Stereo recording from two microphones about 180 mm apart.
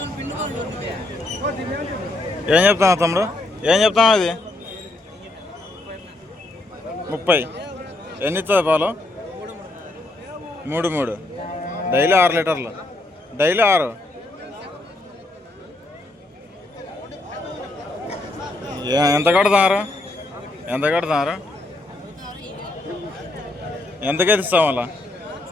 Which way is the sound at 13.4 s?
15° right (ahead or behind).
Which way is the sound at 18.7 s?
20° right (ahead or behind).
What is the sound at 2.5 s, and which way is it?
A man's voice, 10° right (ahead or behind).